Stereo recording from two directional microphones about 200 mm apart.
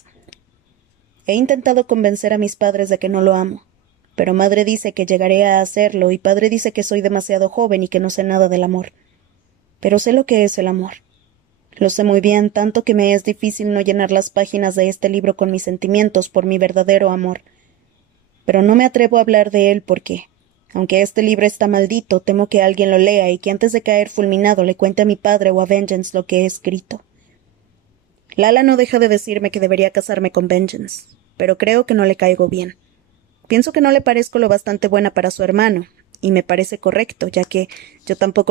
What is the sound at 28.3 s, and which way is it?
Speech, 45° right (ahead or behind).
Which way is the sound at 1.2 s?
40° right (ahead or behind).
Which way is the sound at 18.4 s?
40° right (ahead or behind).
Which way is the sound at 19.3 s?
40° right (ahead or behind).